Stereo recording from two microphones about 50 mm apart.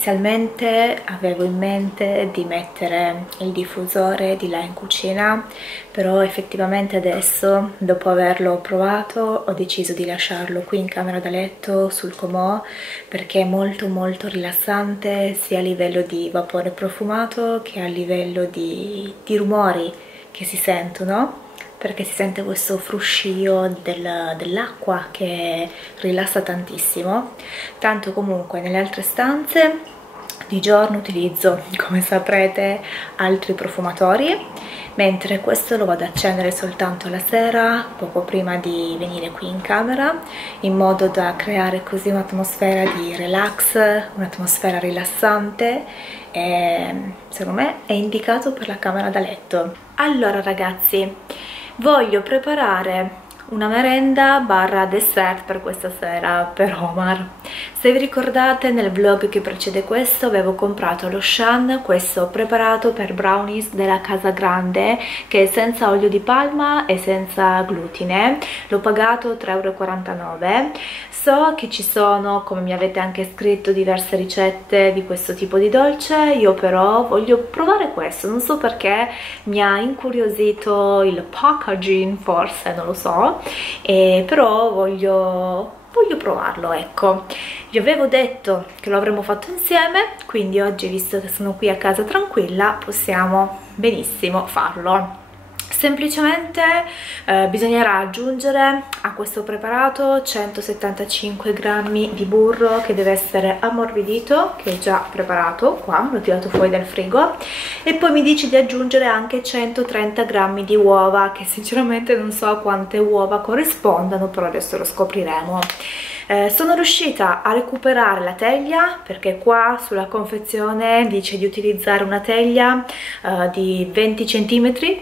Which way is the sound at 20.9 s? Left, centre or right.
Centre.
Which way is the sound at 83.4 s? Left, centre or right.
Centre.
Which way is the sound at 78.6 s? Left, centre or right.
Centre.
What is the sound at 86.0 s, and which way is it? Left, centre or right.
A woman's voice, centre.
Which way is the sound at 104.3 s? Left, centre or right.
Centre.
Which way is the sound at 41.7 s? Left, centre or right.
Centre.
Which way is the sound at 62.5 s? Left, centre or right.
Centre.